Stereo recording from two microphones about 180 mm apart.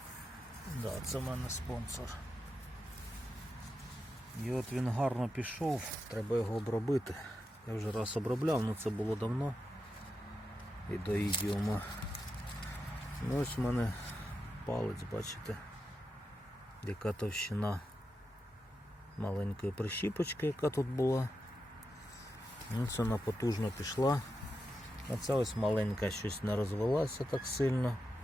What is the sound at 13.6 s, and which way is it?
Speech, 5° left (ahead or behind).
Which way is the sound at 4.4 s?
Centre (ahead or behind).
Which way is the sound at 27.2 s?
25° left (ahead or behind).